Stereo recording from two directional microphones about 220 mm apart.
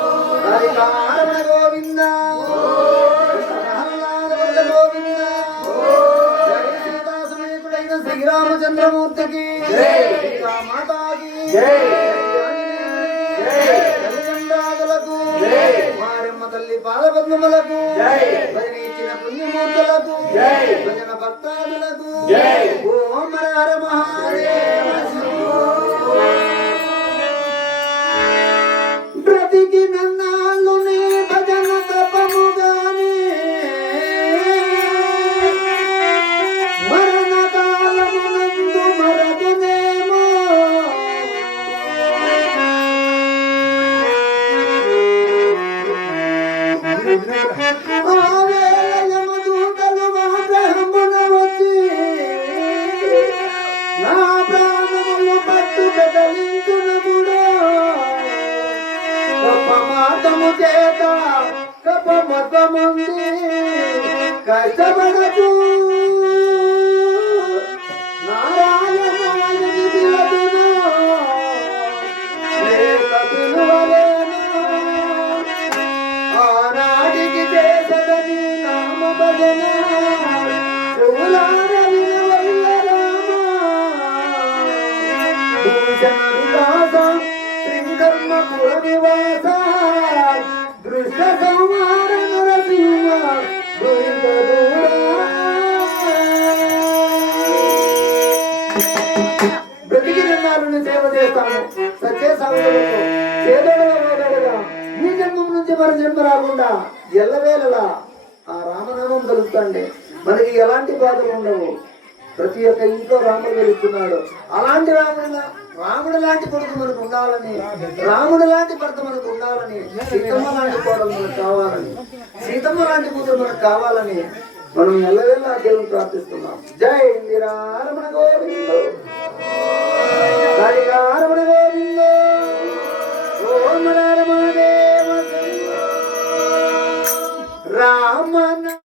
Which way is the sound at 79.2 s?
Centre (ahead or behind).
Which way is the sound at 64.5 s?
Centre (ahead or behind).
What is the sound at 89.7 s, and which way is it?
Music, 15° left (ahead or behind).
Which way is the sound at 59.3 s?
Centre (ahead or behind).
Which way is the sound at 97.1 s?
15° left (ahead or behind).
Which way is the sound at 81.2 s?
Centre (ahead or behind).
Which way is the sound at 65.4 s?
30° right (ahead or behind).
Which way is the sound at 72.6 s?
Centre (ahead or behind).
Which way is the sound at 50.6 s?
15° left (ahead or behind).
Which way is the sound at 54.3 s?
15° left (ahead or behind).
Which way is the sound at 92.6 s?
15° left (ahead or behind).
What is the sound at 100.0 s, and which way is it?
Music, 15° left (ahead or behind).